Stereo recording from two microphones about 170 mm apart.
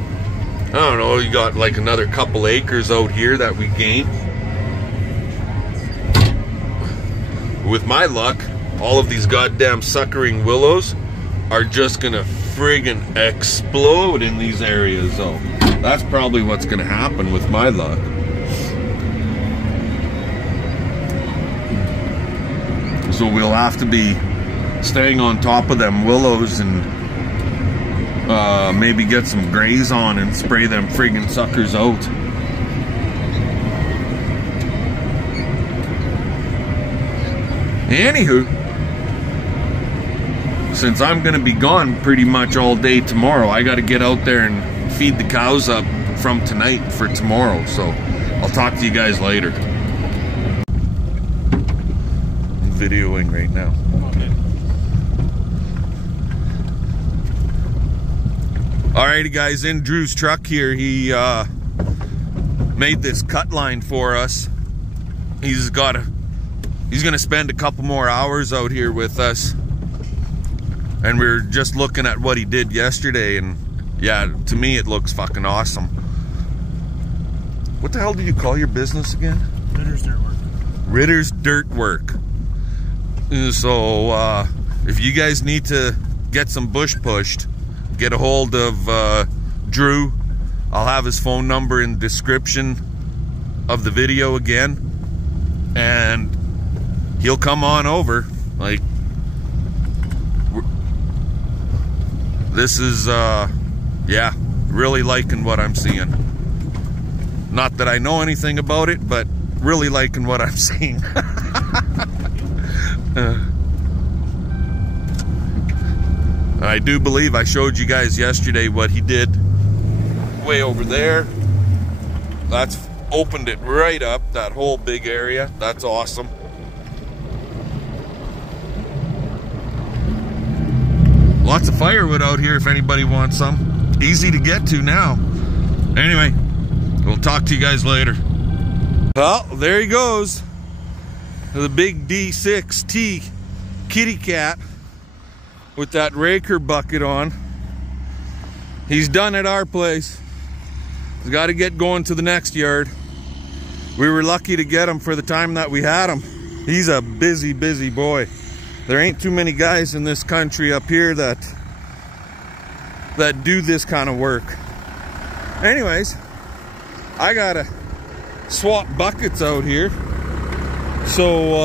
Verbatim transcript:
I don't know, you got like another couple acres out here that we gained. With my luck, all of these goddamn suckering willows are just gonna friggin' explode in these areas, though. That's probably what's gonna happen with my luck. So we'll have to be staying on top of them willows and uh, maybe get some graze on and spray them friggin' suckers out. Anywho, since I'm gonna be gone pretty much all day tomorrow, I gotta get out there and feed the cows up from tonight for tomorrow. So I'll talk to you guys later. I'm videoing right now. Alrighty guys, in Drew's truck here, he uh, made this cut line for us. He's got a, he's gonna spend a couple more hours out here with us. And we were just looking at what he did yesterday, and yeah, to me it looks fucking awesome. What the hell did you call your business again? Ritter's Dirt Work. Ritter's Dirt Work. So uh, if you guys need to get some bush pushed, get a hold of uh, Drew. I'll have his phone number in the description of the video again, and he'll come on over. Like, this is uh yeah, really liking what I'm seeing. Not that I know anything about it, but really liking what I'm seeing. uh, I do believe I showed you guys yesterday what he did way over there. That's opened it right up, that whole big area. That's awesome. Lots of firewood out here if anybody wants some. Easy to get to now. Anyway, we'll talk to you guys later. Well, there he goes. The big D six T kitty cat with that raker bucket on. He's done at our place. He's got to get going to the next yard. We were lucky to get him for the time that we had him. He's a busy, busy boy. There ain't too many guys in this country up here that that do this kind of work. Anyways, I gotta swap buckets out here. So uh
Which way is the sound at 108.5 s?
5° left (ahead or behind).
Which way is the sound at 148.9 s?
10° left (ahead or behind).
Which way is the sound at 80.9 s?
20° left (ahead or behind).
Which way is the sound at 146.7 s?
15° left (ahead or behind).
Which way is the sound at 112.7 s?
15° left (ahead or behind).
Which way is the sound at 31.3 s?
35° left (ahead or behind).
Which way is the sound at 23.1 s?
25° left (ahead or behind).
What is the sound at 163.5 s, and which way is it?
Speech, 25° left (ahead or behind).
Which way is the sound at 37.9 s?
10° left (ahead or behind).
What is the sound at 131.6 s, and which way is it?
Speech, 20° left (ahead or behind).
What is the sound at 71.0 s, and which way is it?
Speech, 15° left (ahead or behind).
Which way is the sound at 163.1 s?
10° left (ahead or behind).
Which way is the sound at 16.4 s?
25° left (ahead or behind).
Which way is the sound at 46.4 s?
20° left (ahead or behind).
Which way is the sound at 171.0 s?
50° left (ahead or behind).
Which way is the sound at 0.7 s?
5° left (ahead or behind).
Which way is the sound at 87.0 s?
20° left (ahead or behind).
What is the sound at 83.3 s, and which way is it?
Speech, 10° left (ahead or behind).